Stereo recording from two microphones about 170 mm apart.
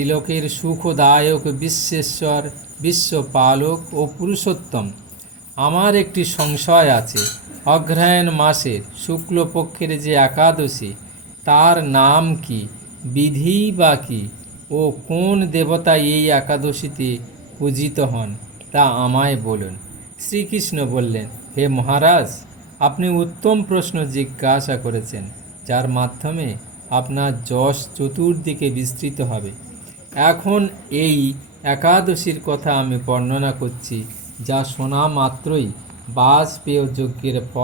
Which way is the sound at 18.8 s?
45° right (ahead or behind).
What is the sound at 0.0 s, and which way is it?
Speech, 50° right (ahead or behind).